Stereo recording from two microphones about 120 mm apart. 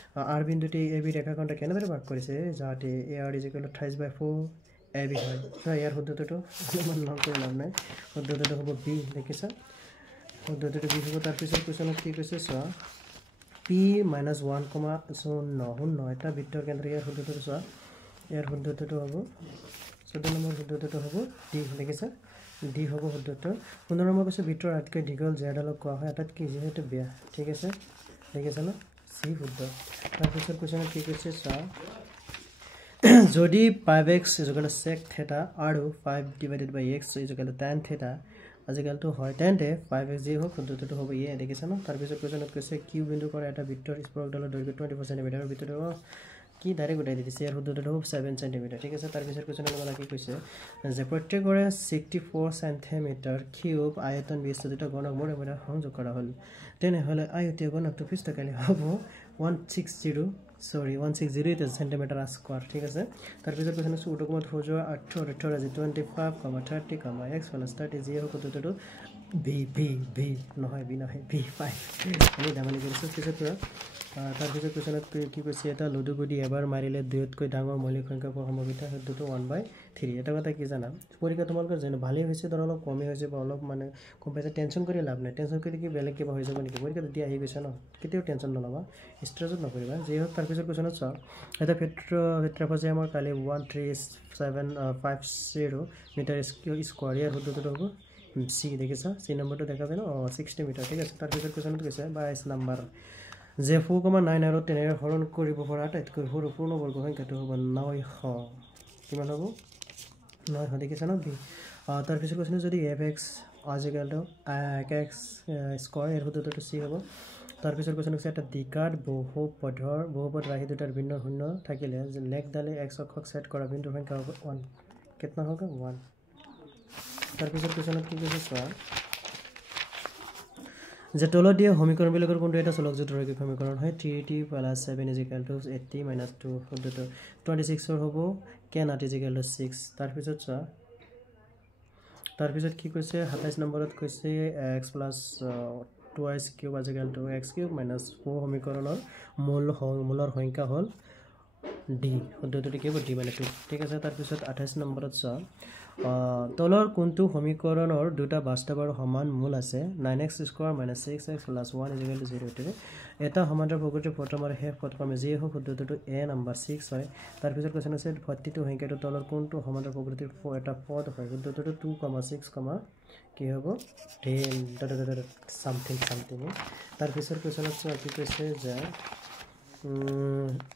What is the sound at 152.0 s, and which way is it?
Speech, 15° right (ahead or behind).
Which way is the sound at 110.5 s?
20° right (ahead or behind).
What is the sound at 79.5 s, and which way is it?
Speech, 20° right (ahead or behind).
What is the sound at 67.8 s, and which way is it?
Speech, 20° right (ahead or behind).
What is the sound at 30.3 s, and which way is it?
Speech, 20° right (ahead or behind).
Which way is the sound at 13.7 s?
20° right (ahead or behind).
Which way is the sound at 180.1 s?
20° right (ahead or behind).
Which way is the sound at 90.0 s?
20° right (ahead or behind).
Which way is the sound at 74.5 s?
25° right (ahead or behind).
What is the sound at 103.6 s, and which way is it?
Speech, 15° right (ahead or behind).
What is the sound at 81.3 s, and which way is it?
Speech, 35° right (ahead or behind).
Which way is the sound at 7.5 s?
10° right (ahead or behind).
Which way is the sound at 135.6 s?
25° right (ahead or behind).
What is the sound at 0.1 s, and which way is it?
Speech, 15° right (ahead or behind).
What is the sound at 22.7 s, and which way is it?
Speech, 20° right (ahead or behind).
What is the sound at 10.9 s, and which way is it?
Speech, 45° right (ahead or behind).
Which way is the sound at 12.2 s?
20° right (ahead or behind).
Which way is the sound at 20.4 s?
20° right (ahead or behind).